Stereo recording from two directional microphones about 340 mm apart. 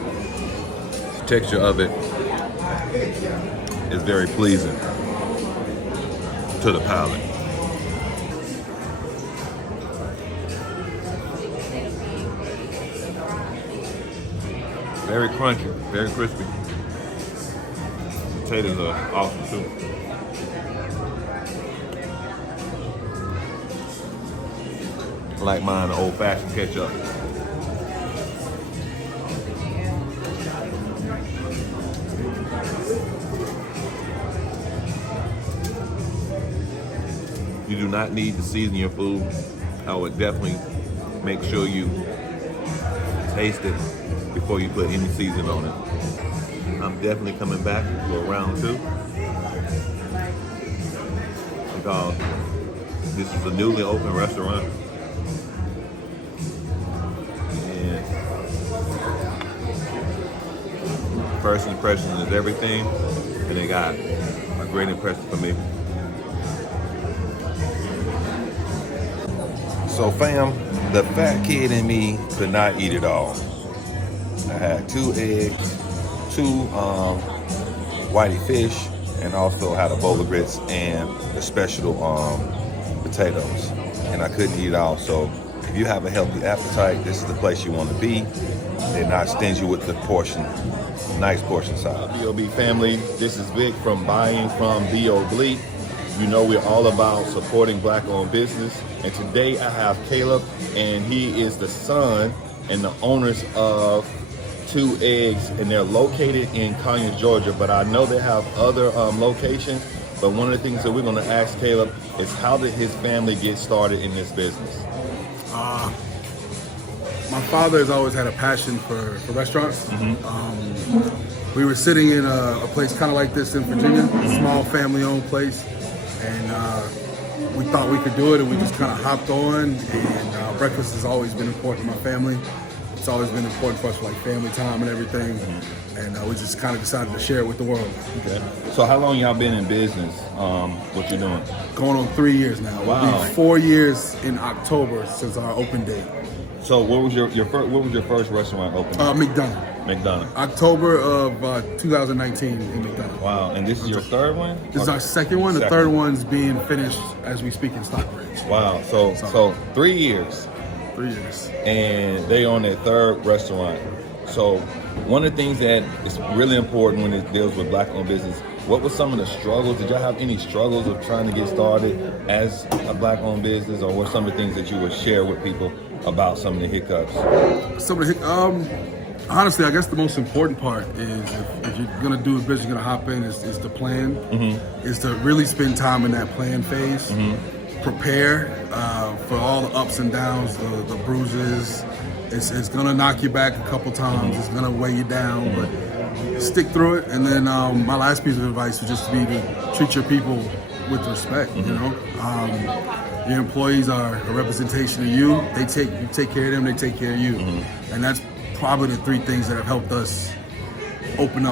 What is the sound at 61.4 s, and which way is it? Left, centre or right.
Speech, centre.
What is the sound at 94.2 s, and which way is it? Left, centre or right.
Speech, centre.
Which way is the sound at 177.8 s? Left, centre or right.
Centre.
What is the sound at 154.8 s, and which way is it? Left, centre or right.
Speech, centre.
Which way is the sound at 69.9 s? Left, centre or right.
Centre.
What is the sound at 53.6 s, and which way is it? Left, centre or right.
Speech, centre.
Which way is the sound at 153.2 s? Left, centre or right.
Centre.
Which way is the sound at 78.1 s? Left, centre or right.
Centre.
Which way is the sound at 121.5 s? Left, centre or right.
Centre.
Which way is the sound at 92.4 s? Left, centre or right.
Centre.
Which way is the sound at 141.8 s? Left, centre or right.
Centre.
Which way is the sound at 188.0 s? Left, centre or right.
Centre.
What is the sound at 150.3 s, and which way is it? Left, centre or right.
Speech, centre.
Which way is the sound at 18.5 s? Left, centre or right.
Centre.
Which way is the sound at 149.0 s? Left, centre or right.
Centre.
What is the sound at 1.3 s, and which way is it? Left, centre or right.
Speech, centre.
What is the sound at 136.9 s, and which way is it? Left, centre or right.
A man's voice, centre.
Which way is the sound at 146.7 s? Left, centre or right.
Centre.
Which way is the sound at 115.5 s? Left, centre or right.
Centre.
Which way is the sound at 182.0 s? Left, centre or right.
Centre.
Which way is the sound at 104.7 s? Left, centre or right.
Centre.